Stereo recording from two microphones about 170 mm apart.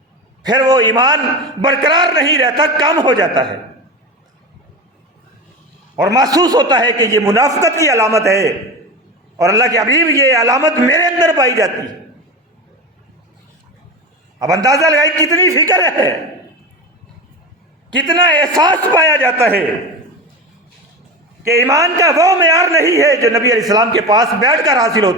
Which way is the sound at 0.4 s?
25° right (ahead or behind).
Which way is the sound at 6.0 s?
20° right (ahead or behind).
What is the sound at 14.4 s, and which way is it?
A man's voice, 20° right (ahead or behind).